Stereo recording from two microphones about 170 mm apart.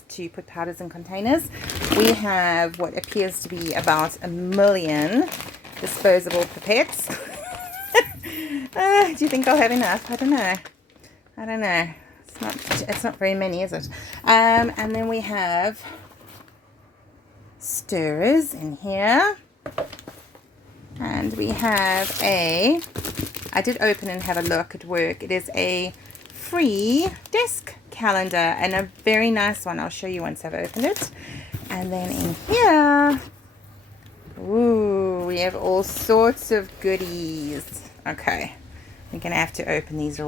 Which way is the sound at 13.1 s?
10° left (ahead or behind).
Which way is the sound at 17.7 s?
15° left (ahead or behind).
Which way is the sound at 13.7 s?
20° left (ahead or behind).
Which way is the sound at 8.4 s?
10° left (ahead or behind).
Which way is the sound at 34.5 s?
15° left (ahead or behind).